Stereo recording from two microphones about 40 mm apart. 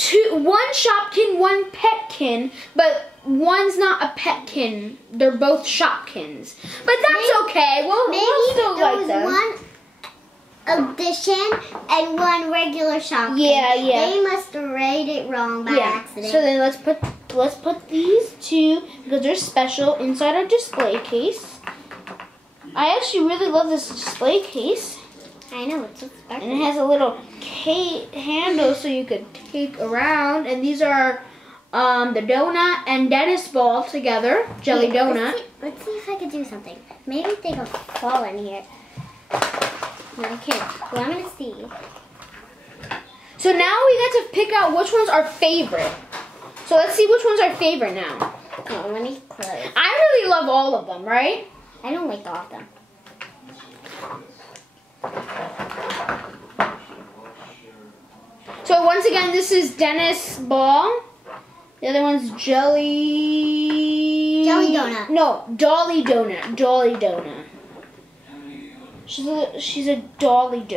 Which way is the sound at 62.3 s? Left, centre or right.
Centre.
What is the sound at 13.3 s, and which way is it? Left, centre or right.
A woman's voice, centre.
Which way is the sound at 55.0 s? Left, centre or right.
Left.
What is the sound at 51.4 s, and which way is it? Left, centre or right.
Speech, centre.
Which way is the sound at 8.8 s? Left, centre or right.
Centre.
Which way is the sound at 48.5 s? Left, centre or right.
Centre.